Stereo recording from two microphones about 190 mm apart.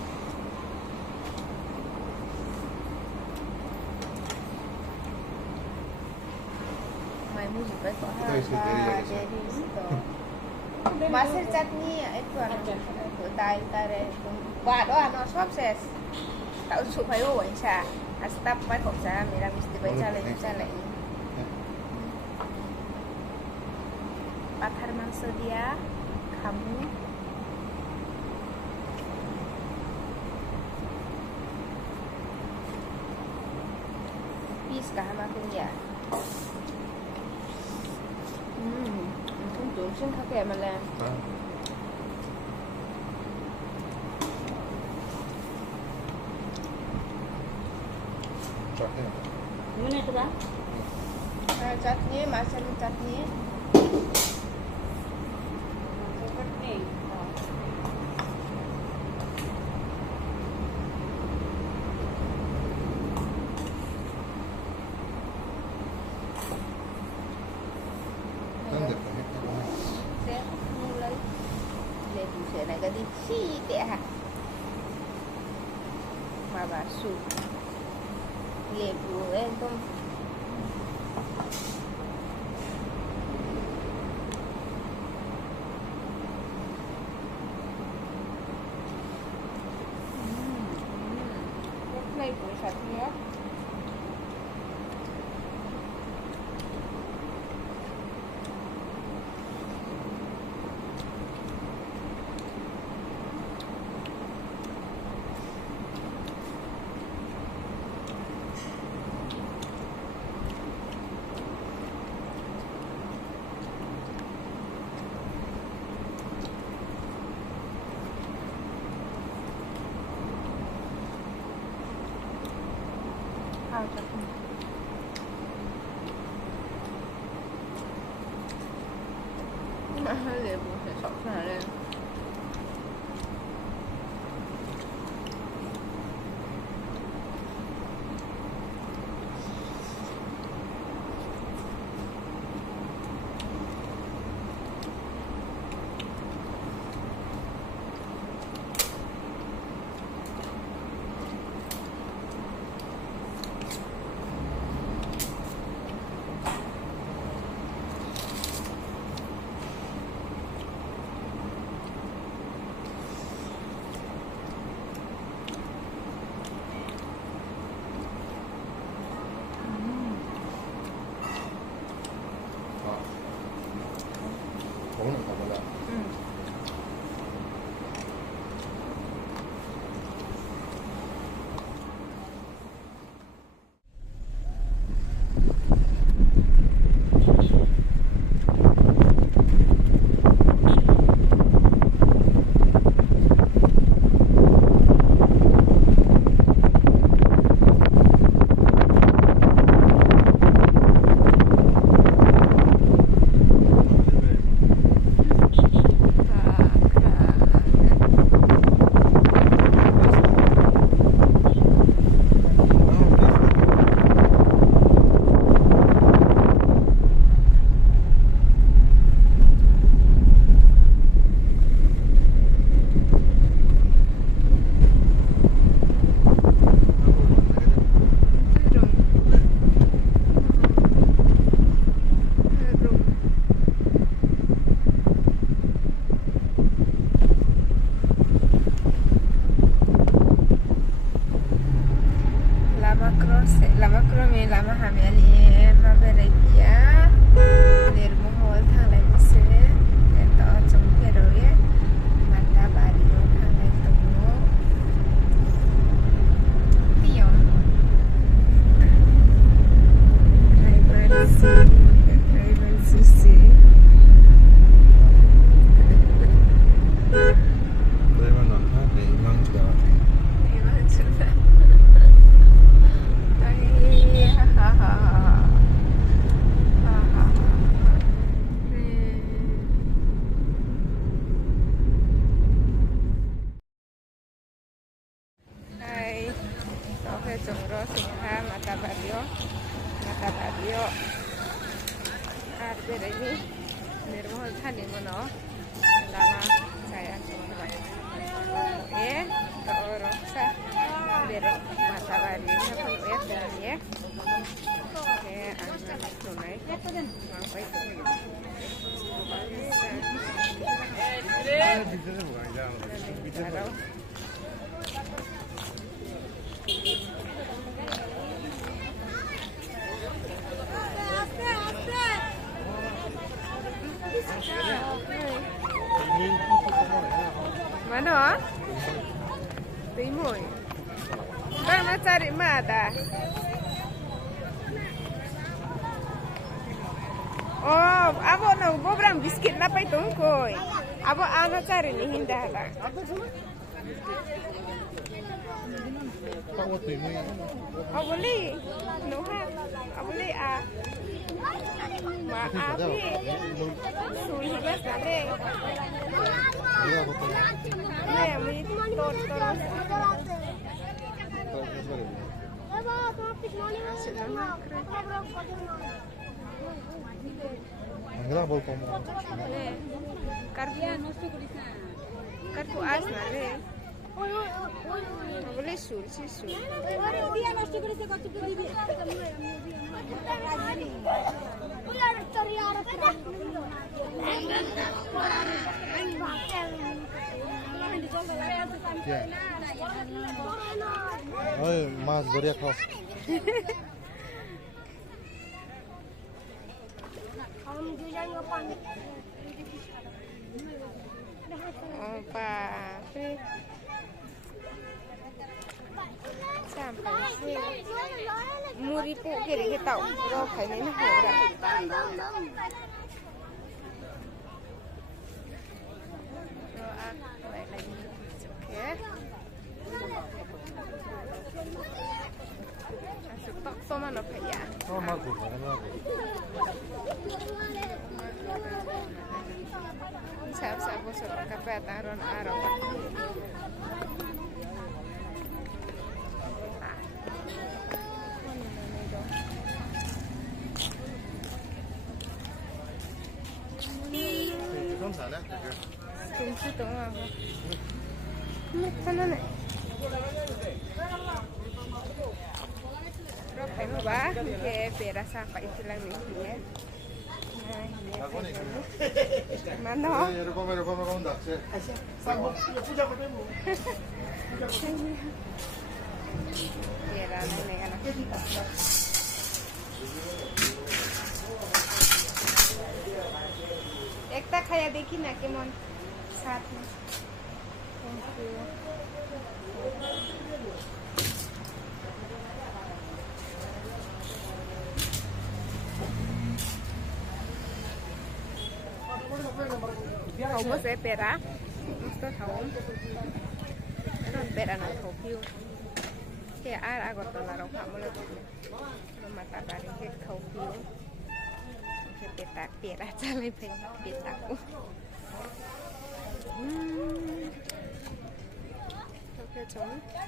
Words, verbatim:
মাছের চাটনি একটু ডাল তারে বাদও আনো সব শেষ তাও সুপাইও বইছা আর স্টাফ পাই খবসা মেরা মিষ্টি বইছা লাই চালাই পাথার মাংস দিয়া খামু পিস কাহামাকে দিয়া 음, 엄청 쫀쫀하게 말래. Mana tu dah? Chutney, macam chutney. Chutney. Jadi si teh ha, mama sup, lebu entum, hmm, ini pun satunya. Mahal lebu saya sok sana. Jumroh Singha Mata Baryo Mata Baryo ar berani nirmol thani mono lama saya cuma eh teroroksa bere Mata Baryo kan web dan ya eh anak tunai mampai tu mana? Timur. Bang nak cari mana? Oh, abo nak bobrang biskuit nak pai tungkoi. Abo anak cari ni hinda lah. Abo li, nuha, abo li ah. Maaf ni, sulit sekali. Ni, mui tor tor. Enggak boleh kamu. Karya nusu kulisa. Kartu as nare. Boleh sur, si sur. Dia nusu kulisa kau cukup di. Ular teriak apa? Oh, mas beria kos. Opa, sampai sih. Muri pu kiri kita tahu, roh kayak ini ada. Roh aku lagi, oke. Masuk tak sama nak ya? Oh masuk, masuk. Siap-siap bosok kafe taruh arah. Kunci tu apa? Mana ni? Berapa ni bah? Ke berasa apa istilah ni? Mana? Berasa ni kan? एकता खाया देखी ना के मन साथ में thank you Hầu bớt pera mesti hầu nó pera nó hầu piu cái ar agot na rong kha mole nó mata bari cái hầu piu peta pera cale petaku hmm oke cum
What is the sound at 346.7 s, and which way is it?
Speech, 50° left (ahead or behind).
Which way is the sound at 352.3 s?
10° left (ahead or behind).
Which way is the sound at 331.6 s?
5° left (ahead or behind).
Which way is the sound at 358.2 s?
10° left (ahead or behind).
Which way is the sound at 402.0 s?
5° left (ahead or behind).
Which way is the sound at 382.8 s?
35° left (ahead or behind).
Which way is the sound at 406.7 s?
Centre (ahead or behind).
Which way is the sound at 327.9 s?
10° left (ahead or behind).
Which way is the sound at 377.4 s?
35° right (ahead or behind).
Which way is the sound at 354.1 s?
10° left (ahead or behind).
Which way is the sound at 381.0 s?
20° left (ahead or behind).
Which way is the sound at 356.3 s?
55° left (ahead or behind).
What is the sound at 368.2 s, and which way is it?
Speech, 45° left (ahead or behind).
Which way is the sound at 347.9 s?
10° left (ahead or behind).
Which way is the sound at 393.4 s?
10° left (ahead or behind).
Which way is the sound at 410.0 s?
25° right (ahead or behind).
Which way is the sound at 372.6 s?
5° left (ahead or behind).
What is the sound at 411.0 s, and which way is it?
Speech, 55° left (ahead or behind).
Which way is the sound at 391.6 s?
40° left (ahead or behind).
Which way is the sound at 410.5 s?
10° right (ahead or behind).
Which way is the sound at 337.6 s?
10° left (ahead or behind).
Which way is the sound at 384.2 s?
40° left (ahead or behind).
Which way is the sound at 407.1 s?
25° right (ahead or behind).